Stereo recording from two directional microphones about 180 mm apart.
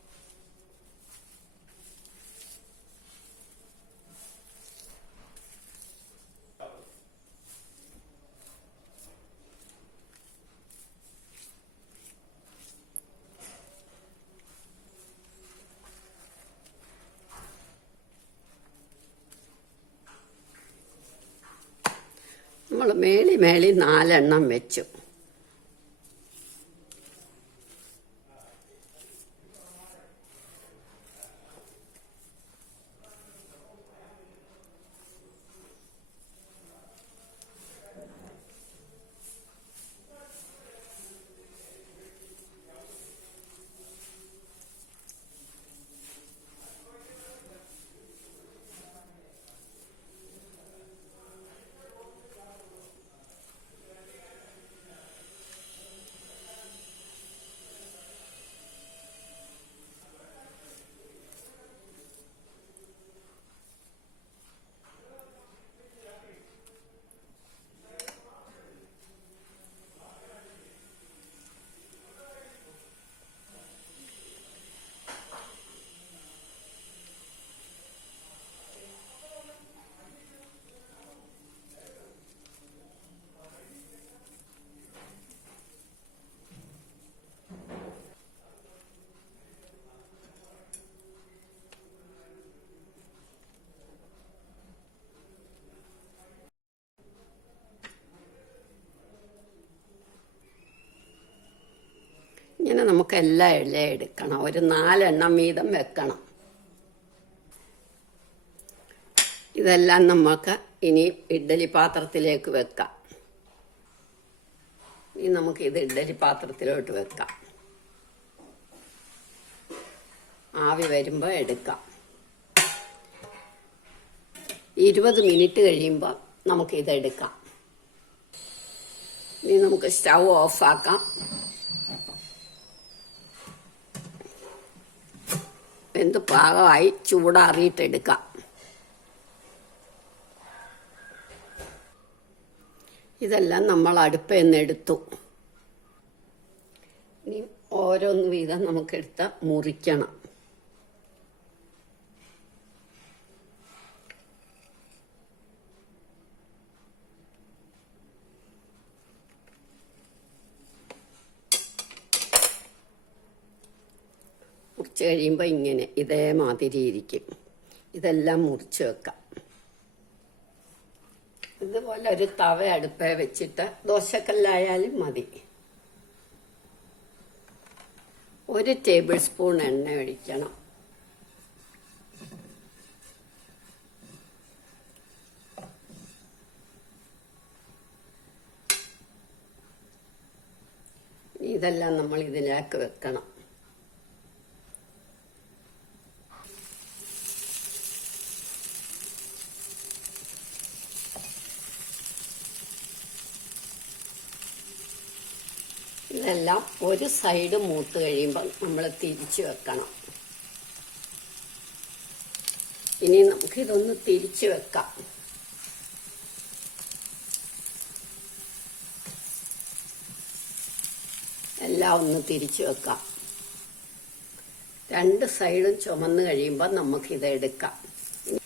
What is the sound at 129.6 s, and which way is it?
Speech, 60° left (ahead or behind).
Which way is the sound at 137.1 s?
60° left (ahead or behind).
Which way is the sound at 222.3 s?
50° left (ahead or behind).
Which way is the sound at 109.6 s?
60° right (ahead or behind).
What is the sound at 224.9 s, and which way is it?
A woman's voice, 65° left (ahead or behind).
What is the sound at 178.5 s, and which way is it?
A woman's voice, 65° left (ahead or behind).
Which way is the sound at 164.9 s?
55° right (ahead or behind).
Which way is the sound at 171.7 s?
35° left (ahead or behind).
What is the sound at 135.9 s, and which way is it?
Speech, 60° left (ahead or behind).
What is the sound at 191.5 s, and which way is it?
Speech, 65° left (ahead or behind).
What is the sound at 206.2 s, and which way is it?
Frying, 40° left (ahead or behind).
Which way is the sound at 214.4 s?
50° left (ahead or behind).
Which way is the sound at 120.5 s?
65° left (ahead or behind).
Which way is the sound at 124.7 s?
65° left (ahead or behind).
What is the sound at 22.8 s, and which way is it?
Speech, 65° right (ahead or behind).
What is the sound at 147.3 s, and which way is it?
A woman's voice, 40° right (ahead or behind).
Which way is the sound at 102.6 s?
65° right (ahead or behind).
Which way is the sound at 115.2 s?
65° left (ahead or behind).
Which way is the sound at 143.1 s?
65° right (ahead or behind).